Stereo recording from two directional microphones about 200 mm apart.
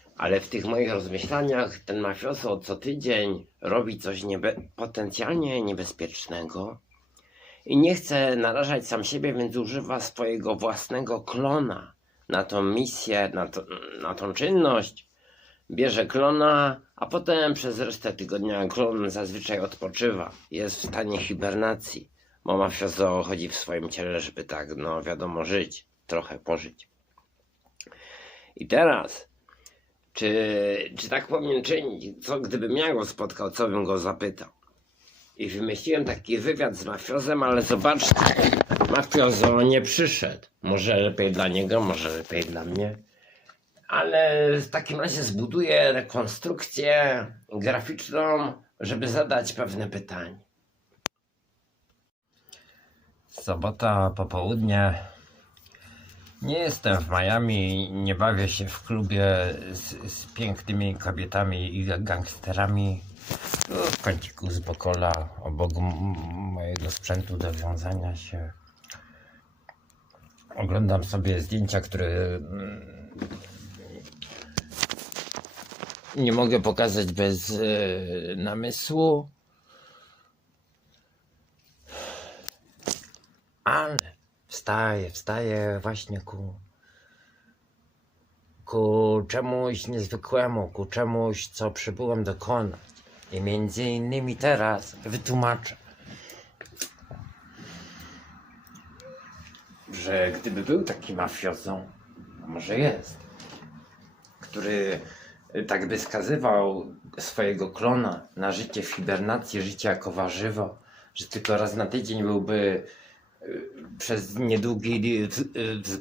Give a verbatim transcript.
Ale w tych moich rozmyślaniach ten mafioso co tydzień robi coś niebe potencjalnie niebezpiecznego i nie chce narażać sam siebie, więc używa swojego własnego klona na tą misję, na, to, na tą czynność. Bierze klona, a potem przez resztę tygodnia klon zazwyczaj odpoczywa. Jest w stanie hibernacji, bo mafioso chodzi w swoim ciele, żeby tak, no wiadomo, żyć, trochę pożyć. I teraz, czy, czy tak powinien czynić? Co gdybym ja go spotkał, co bym go zapytał? I wymyśliłem taki wywiad z mafiozem, ale zobaczcie, mafiozo nie przyszedł. Może lepiej dla niego, może lepiej dla mnie. Ale w takim razie zbuduję rekonstrukcję graficzną, żeby zadać pewne pytanie. Sobota, popołudnie. Nie jestem w Miami, nie bawię się w klubie z, z pięknymi kobietami i gangsterami. Tu w kąciku z Bokola, obok mojego sprzętu do wiązania się. Oglądam sobie zdjęcia, które nie mogę pokazać bez yy, namysłu. Ale wstaję, wstaję właśnie ku, ku czemuś niezwykłemu, ku czemuś, co przybyłem dokonać. I między innymi teraz wytłumaczę, że gdyby był taki mafiozą, a może jest, który tak by skazywał swojego klona na życie w hibernacji, życie jako warzywo, że tylko raz na tydzień byłby przez niedługi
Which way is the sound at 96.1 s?
35° right (ahead or behind).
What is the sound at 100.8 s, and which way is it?
Speech, 5° right (ahead or behind).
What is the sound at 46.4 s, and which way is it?
Speech, 5° left (ahead or behind).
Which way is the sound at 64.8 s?
15° left (ahead or behind).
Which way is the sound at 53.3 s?
5° right (ahead or behind).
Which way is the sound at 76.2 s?
15° left (ahead or behind).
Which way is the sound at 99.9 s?
15° right (ahead or behind).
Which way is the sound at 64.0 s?
Centre (ahead or behind).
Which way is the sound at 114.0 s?
Centre (ahead or behind).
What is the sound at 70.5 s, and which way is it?
Speech, 15° right (ahead or behind).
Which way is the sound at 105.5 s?
Centre (ahead or behind).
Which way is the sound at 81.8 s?
10° left (ahead or behind).